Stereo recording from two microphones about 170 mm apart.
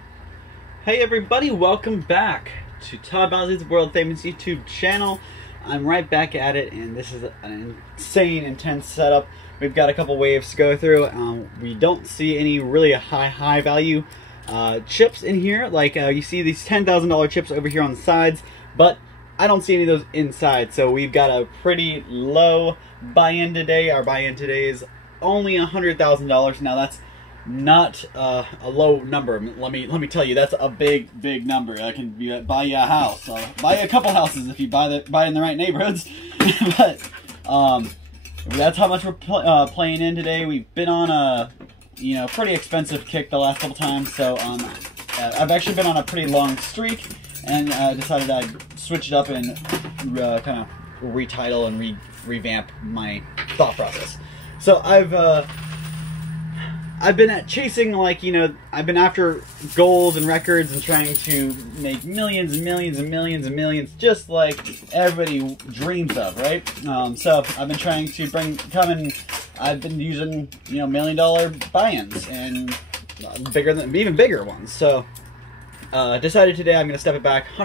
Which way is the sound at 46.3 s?
35° left (ahead or behind).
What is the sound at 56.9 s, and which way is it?
Speech, 90° left.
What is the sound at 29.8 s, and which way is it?
Speech, 90° left.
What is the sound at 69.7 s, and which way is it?
Speech, 45° left (ahead or behind).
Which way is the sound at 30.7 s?
40° left (ahead or behind).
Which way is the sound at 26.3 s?
40° left (ahead or behind).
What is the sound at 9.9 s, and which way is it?
Speech, 90° left.